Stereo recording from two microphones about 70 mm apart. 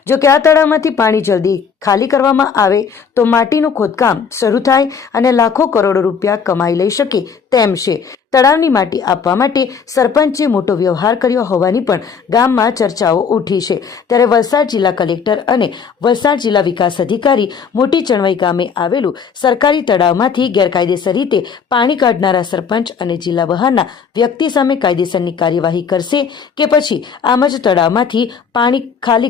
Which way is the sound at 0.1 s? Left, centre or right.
Left.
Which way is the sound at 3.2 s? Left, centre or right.
Left.